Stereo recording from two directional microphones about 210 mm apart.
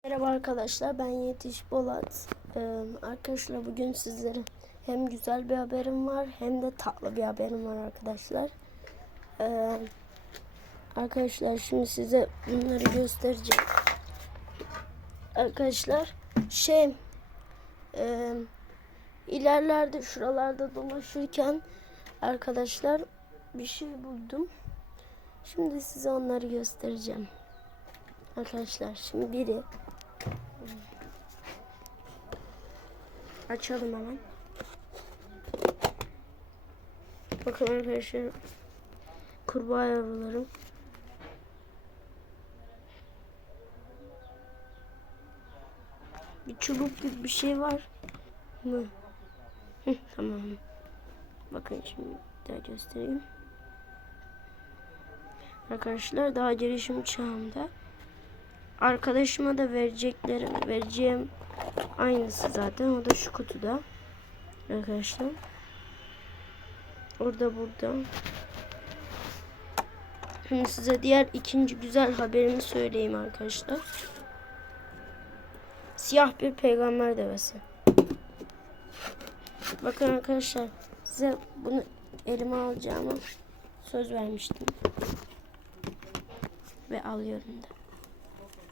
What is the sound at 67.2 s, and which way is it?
Speech, 15° left (ahead or behind).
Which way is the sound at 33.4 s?
10° right (ahead or behind).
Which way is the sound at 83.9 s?
30° right (ahead or behind).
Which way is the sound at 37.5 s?
Centre (ahead or behind).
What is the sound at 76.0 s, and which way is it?
Speech, 5° left (ahead or behind).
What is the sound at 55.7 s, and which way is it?
Speech, 10° left (ahead or behind).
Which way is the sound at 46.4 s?
5° left (ahead or behind).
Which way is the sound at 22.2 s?
5° right (ahead or behind).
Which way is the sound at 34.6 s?
25° right (ahead or behind).